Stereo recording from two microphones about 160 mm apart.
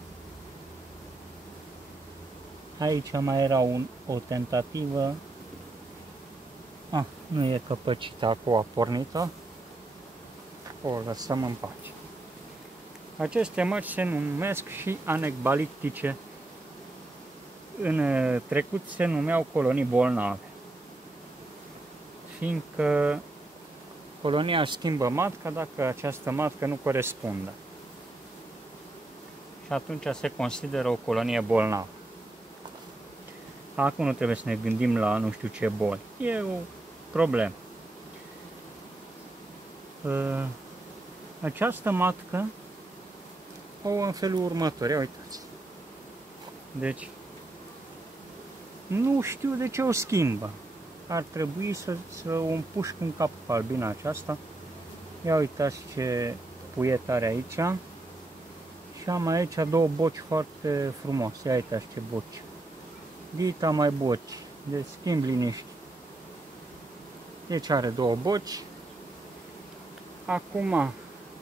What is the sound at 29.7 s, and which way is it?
Speech, 5° left (ahead or behind).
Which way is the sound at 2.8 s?
20° right (ahead or behind).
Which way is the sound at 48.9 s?
15° right (ahead or behind).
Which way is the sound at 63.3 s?
20° right (ahead or behind).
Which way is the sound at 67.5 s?
25° right (ahead or behind).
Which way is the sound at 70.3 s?
5° right (ahead or behind).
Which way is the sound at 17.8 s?
10° right (ahead or behind).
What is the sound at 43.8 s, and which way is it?
Speech, 20° right (ahead or behind).